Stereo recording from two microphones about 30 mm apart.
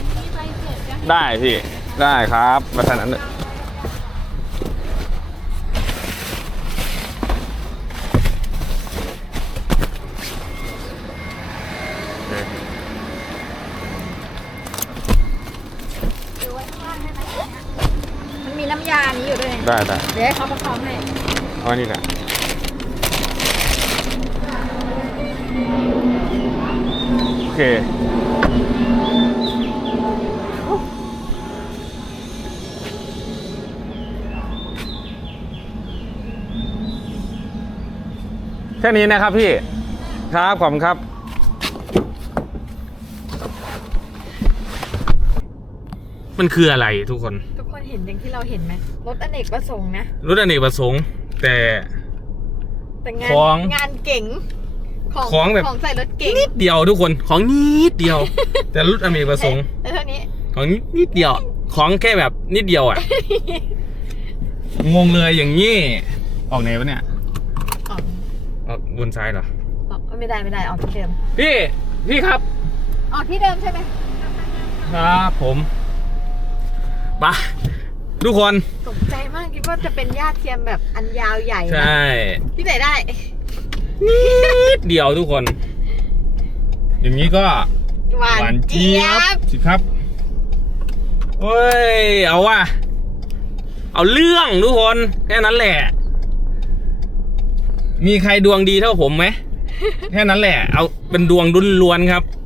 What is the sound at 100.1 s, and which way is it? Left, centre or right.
Speech, centre.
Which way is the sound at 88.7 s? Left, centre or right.
Centre.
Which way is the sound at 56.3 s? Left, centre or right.
Centre.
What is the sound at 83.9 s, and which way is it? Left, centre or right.
Speech, centre.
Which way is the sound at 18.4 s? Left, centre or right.
Centre.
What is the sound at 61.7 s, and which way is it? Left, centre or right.
Speech, centre.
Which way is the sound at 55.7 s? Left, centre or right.
Centre.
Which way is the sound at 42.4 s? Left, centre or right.
Centre.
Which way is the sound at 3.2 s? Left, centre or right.
Centre.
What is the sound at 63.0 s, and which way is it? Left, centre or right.
Speech, centre.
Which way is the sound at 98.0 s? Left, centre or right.
Centre.